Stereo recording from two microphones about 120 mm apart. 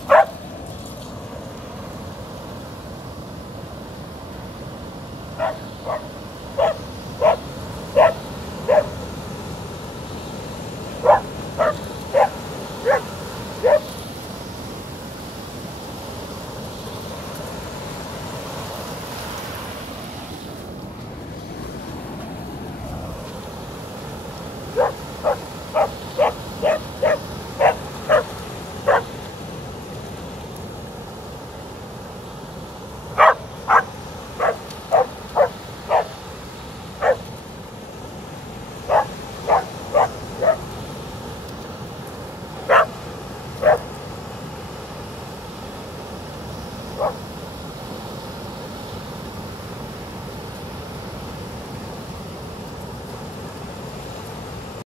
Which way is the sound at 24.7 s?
15° left (ahead or behind).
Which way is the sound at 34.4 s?
15° left (ahead or behind).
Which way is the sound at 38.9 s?
15° left (ahead or behind).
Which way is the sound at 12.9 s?
5° left (ahead or behind).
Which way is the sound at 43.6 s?
15° left (ahead or behind).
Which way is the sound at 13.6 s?
20° left (ahead or behind).